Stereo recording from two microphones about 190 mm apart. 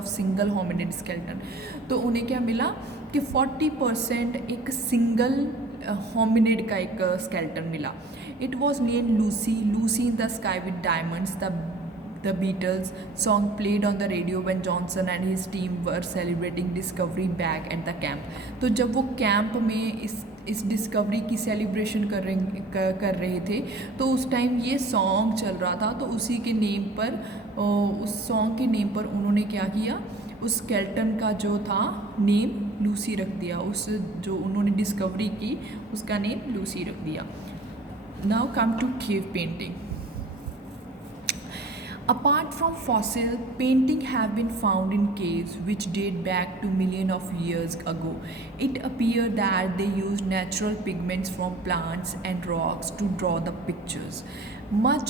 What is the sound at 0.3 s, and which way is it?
A woman's voice, 60° right (ahead or behind).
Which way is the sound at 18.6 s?
60° right (ahead or behind).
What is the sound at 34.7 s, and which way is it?
A woman's voice, 60° right (ahead or behind).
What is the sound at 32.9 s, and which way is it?
A woman's voice, 60° right (ahead or behind).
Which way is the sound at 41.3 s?
60° right (ahead or behind).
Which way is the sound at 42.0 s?
60° right (ahead or behind).